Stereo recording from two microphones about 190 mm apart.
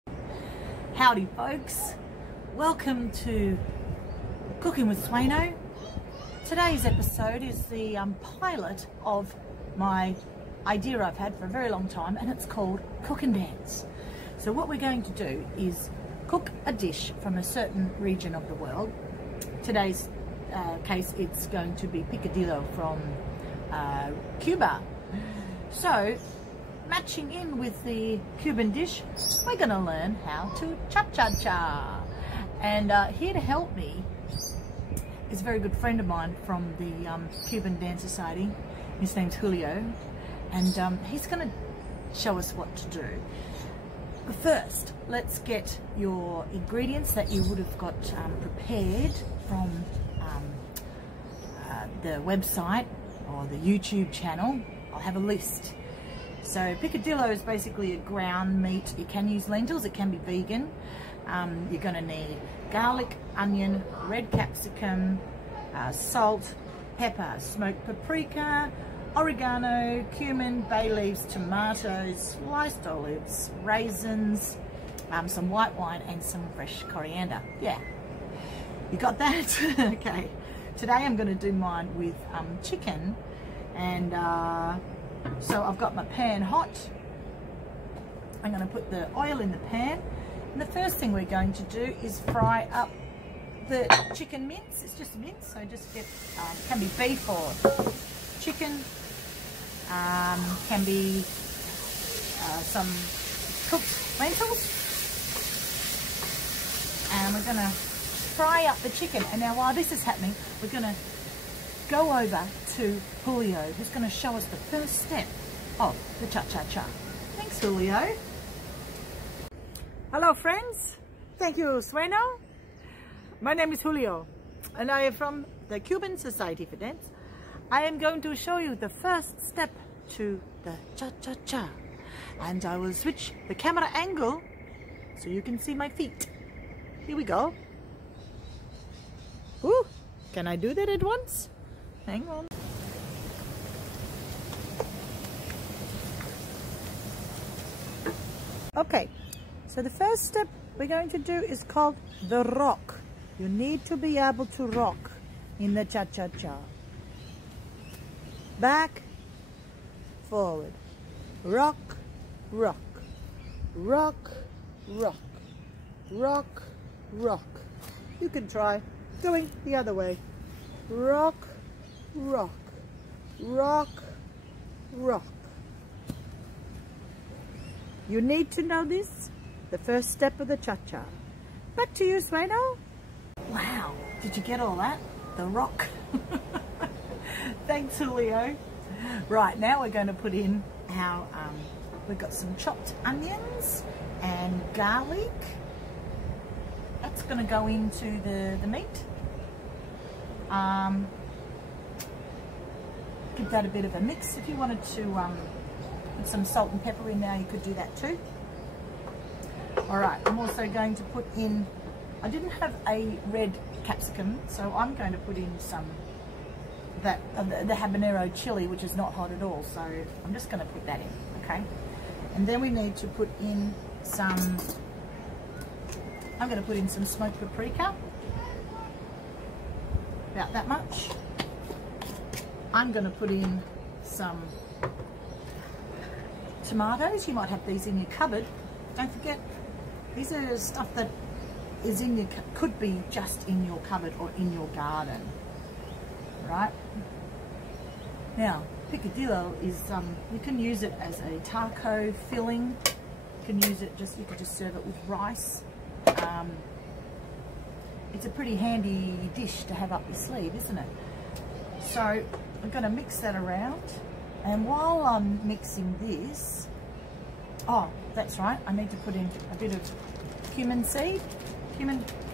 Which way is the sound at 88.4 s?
5° left (ahead or behind).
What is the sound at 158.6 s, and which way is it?
Speech, 15° right (ahead or behind).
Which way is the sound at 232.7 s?
20° left (ahead or behind).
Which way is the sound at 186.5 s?
10° left (ahead or behind).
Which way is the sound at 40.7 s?
5° left (ahead or behind).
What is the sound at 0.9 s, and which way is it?
A woman's voice, 5° left (ahead or behind).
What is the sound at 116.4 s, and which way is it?
Speech, 5° left (ahead or behind).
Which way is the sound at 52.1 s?
5° left (ahead or behind).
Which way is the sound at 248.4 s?
10° left (ahead or behind).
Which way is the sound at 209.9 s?
10° left (ahead or behind).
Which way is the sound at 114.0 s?
10° left (ahead or behind).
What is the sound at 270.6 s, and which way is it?
A woman's voice, 10° left (ahead or behind).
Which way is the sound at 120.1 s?
10° left (ahead or behind).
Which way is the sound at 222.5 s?
15° left (ahead or behind).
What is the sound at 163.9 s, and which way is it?
Speech, 25° right (ahead or behind).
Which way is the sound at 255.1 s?
15° left (ahead or behind).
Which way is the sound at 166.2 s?
25° right (ahead or behind).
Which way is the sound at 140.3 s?
Centre (ahead or behind).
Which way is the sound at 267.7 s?
15° left (ahead or behind).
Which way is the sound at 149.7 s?
15° right (ahead or behind).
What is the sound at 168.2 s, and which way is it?
A woman's voice, 15° right (ahead or behind).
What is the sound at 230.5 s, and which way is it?
A woman's voice, 10° left (ahead or behind).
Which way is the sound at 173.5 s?
15° right (ahead or behind).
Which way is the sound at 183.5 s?
10° left (ahead or behind).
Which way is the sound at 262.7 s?
10° left (ahead or behind).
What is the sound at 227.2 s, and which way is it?
A woman's voice, 10° left (ahead or behind).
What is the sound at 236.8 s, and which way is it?
A woman's voice, 15° left (ahead or behind).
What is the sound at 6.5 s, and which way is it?
A woman's voice, 5° left (ahead or behind).